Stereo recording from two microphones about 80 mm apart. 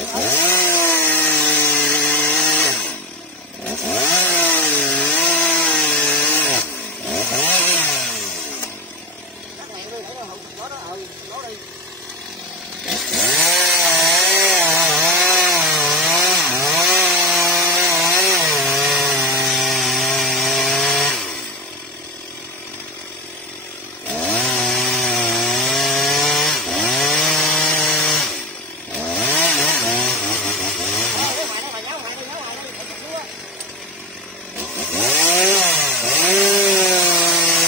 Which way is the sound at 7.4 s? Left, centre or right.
Left.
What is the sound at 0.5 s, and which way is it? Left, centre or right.
Tools, left.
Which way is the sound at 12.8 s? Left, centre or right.
Centre.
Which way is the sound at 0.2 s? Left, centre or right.
Left.